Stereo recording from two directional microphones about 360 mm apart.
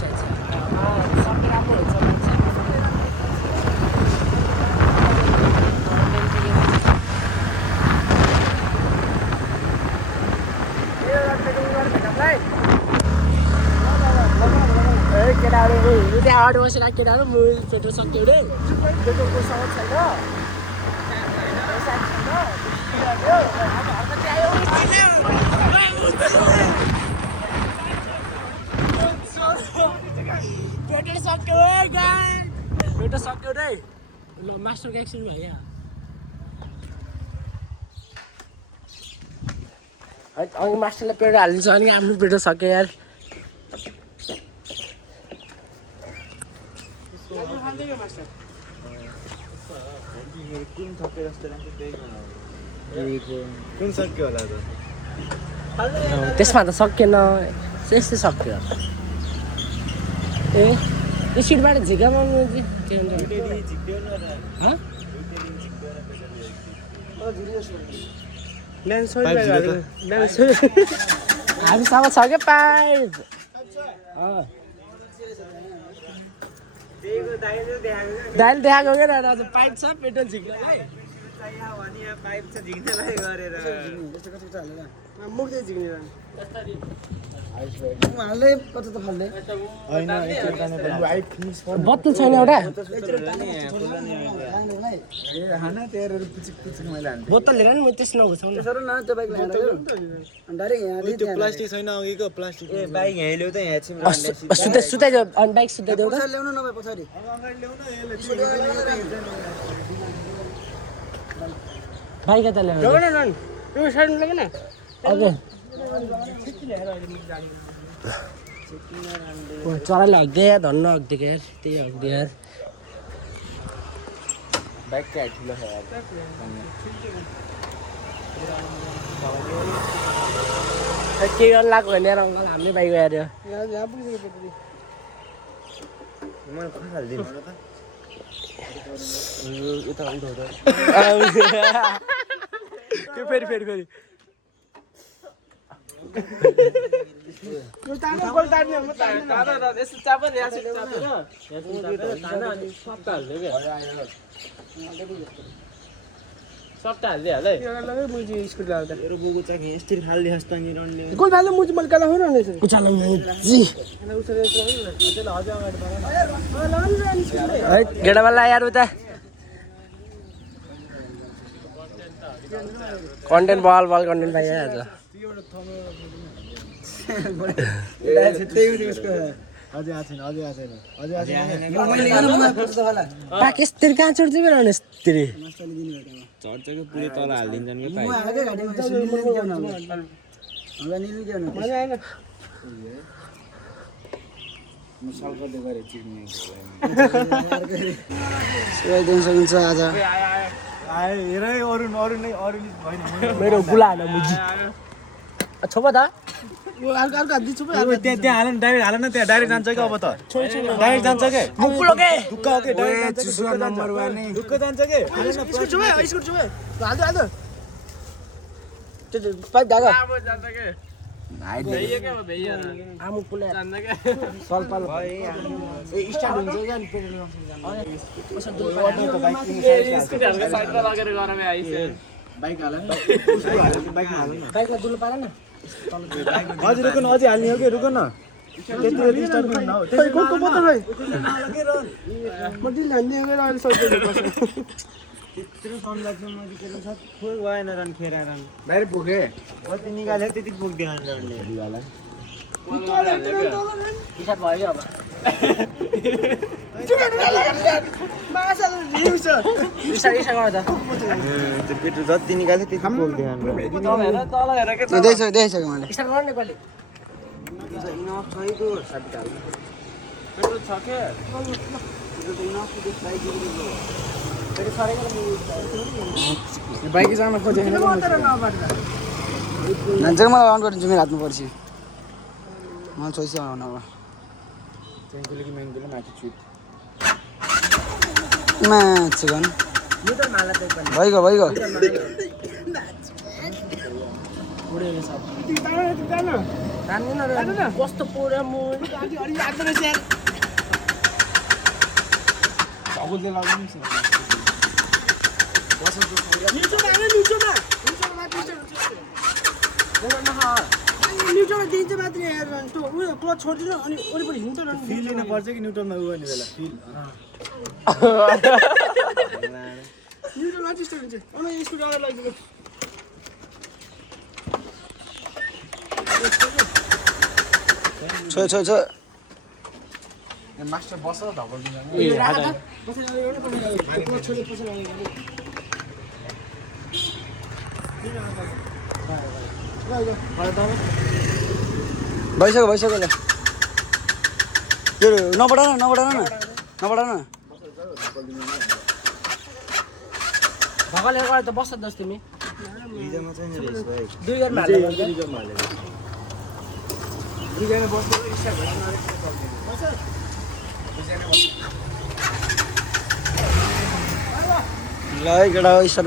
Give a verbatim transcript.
केटाहरू त्यहाँ आठ बसेर केटाहरू म पेट्रोल सक्यो रे पेट्रोलको सामान छैन पेट्रोल सक्यो पेट्रोल सक्यो रे ल मास्टर गाइड सुरु भयो अनि मास्टरले पेट्रोल हालिन्छ अनि आफ्नो पेट्रोल सक्यो यार कुन थपे जस्तो लाग्छ त्यही कुन सक्यो होला त त्यसमा त सकेन त्यस्तै सक्यो ए यो सिटबाट झिकामा के हुन्छ झिक्यो न र ह ल्यान्ड सोइ लाग्यो ल्यान्ड सोइ हामी सब छ के पाइप अ दाइल देखाएको के आज पाइप छ पेट्रोल झिक्न है पाइप छ झिक्नलाई गरेर मुख चाहिँ झिक्ने हाल्दै कता त फाल्दै हैन बत्तल छैन एउटा हाना तेरो पुचिक पुचिक मैले हान्थे बोतल लिएर नि म त्यस नघुसाउनु त्यसरो न त्यो बाइक ल्याएर अनि डाइरेक्ट यहाँ त्यो प्लास्टिक छैन अघिको प्लास्टिक ए बाइक यहाँ ल्याउ त यहाँ छिम सुते सुते अनि बाइक सुते देऊ त पछाडी ल्याउनु नभए पछाडी अब अगाडि ल्याउ न यसले बाइक त ल्याउनु जगन न त्यो साइड लगे न ओके चराले हग्दै धन्न हग्दिएको यार त्यही हग्दै यार बाइक क्या ठुलो छ यार के गर्न लाग्यो भने यार अङ्कल हामीले बाइक गएर मैले खालिदिनु त उता उता त्यो फेरि फेरि फेरि यो तानो गोल तान्ने म तान्ने दादा दादा यसो चाप या चाप न यहाँ ताना अनि सट्टा हाल्दै के सट्टा हाल्दै हाल है यो लगे मुजी स्कुल लाग्दा मेरो बुगु चाहिँ स्टिल हाल्दै हस्ता नि रनले गोल भाले मुजी मल काला हो न यसो कुचाला जी हैन उसले यसो अझै अझै अगाडि बढ्न ल ल है गेडा वाला यार उता कन्टेन्ट बल बल कन्टेन्ट पाइयो आज पाकिस्तान कहाँ चढ्छ मेरो यस्तरी चढ्छ कि पुरै तल हालिदिन्छन् कि Ang ganito dyan. Ano ano? Iya. Masal ka diba rin chicken egg. Suway din sa kunsa aja. Ay, iray orun orun nahi orun bhaina. Mero gula na muji. छोपा दा यो हल्का हल्का दि छोपा त्यहाँ त्यहाँ हालन डाइरेक्ट हालन न त्यहाँ डाइरेक्ट जान्छ के अब त डाइरेक्ट जान्छ के अपुलो के दुक्क के डाइरेक्ट जान्छ दुक्क नम्बर वन नि दुक्क जान्छ के स्कुट छोपा स्कुट छोपा हाल्दो हाल्दो त्यो पाइप दागा अब जान्छ के नाइ भइयो के अब भइयो आमु पुले जान्छ के सलपल भए ए स्टार्ट हुन्छ के अनि पेट्रोल जान्छ कसो दुक्क त बाइक स्कुट हल्का साइडमा लगेर गरमे आइसे बाइक हालन बाइक हालन बाइकमा दुल्नु पारेन हजुर रुकन अझै हाल्ने हो कि रुकन त्यति बेला स्टार्ट गर्न हो त्यसै को को पत्ता खै म दिल हाल्ने हो र अहिले सबै बस्छ त्यत्रो कम लाग्छ म दिएर छ खोइ भएन रन खेरा रन बाहिर पुगे कति निकाले त्यति पुग्दैन रनले दिवाला पिछाड भयो अब मासल रिउस इसा इसा गर्दा त्यो पेट्रोल जति निकाले त्यति पुग्दैन तल हेर तल हेर के देख्छ देख्छ मैले स्टार्ट गर्ने कहिले इसा इनफ छ है त्यो साबित हाल्नु पेट्रोल छ के त्यो त इनफ त्यो बाइक दिएको फेरि सरेको म बाइक जान खोजेन मात्र नपर्दा नन्जमा अन गरिदिन्छु मेरो हातमा पर्छ मलाई छोइस आउन अब ट्याङ्कुले कि म्याङ्कुले माथि छुट माछ गन यो त माला त पनि भइगयो भइगयो पुरेले सब तिताना तिताना तान्दिन र कस्तो पुरा म अलि अलि याद रहेछ यार अगुले लाग्नु छ बस नीचे मा नीचे मा नीचे मा नीचे मा हा न्यूटनमा दिन्छ मात्र यार त्यो उयो क्लच छोड्दिनु अनि वरिपरि हिँड्छ र फिल लिन पर्छ कि न्यूटनमा उयो गर्ने बेला फिल न्यूटन आर्टिस्ट हुन्छ अनि यसको डलर लाग्छ छ छ छ ए मास्टर बस धबल दिन ए हात बसेर एउटा पनि क्लच छोड्नु पर्छ भइसक्यो भइसक्यो ल त्यो नबढा न नबढा न नबढा न भगले गरे त बस्छ जस्तो तिमी रिजनमा चाहिँ रेस भाइ दुई गरमा हाल्नु पर्छ दुई गरमा हाल्नु दुई जना बस्नु इच्छा भएन बस्छ दुई जना बस्छ ल केटा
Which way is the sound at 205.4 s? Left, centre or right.
Centre.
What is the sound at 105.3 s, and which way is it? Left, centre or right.
A woman's voice, centre.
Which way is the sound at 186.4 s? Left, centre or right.
Centre.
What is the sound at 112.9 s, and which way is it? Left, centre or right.
A man's voice, left.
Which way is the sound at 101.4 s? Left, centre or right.
Centre.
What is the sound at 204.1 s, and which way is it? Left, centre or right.
Speech, centre.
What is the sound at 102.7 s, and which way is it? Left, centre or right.
A man's voice, left.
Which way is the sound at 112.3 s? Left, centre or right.
Centre.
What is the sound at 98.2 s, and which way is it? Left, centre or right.
Speech, right.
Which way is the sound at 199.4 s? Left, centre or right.
Centre.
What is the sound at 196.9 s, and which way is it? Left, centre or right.
Speech, centre.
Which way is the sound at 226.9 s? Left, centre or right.
Centre.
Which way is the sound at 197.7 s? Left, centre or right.
Right.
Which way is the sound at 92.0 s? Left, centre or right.
Centre.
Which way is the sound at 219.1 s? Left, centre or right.
Centre.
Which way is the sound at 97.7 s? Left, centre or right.
Right.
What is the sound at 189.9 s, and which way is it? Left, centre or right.
Speech, left.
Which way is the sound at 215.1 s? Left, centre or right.
Left.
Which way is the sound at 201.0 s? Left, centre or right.
Centre.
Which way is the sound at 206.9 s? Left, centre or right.
Centre.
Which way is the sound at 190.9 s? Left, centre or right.
Centre.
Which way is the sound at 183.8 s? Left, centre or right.
Centre.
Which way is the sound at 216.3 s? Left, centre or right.
Centre.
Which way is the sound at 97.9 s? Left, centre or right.
Centre.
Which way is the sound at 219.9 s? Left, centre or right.
Left.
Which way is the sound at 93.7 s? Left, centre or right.
Right.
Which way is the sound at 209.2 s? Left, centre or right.
Centre.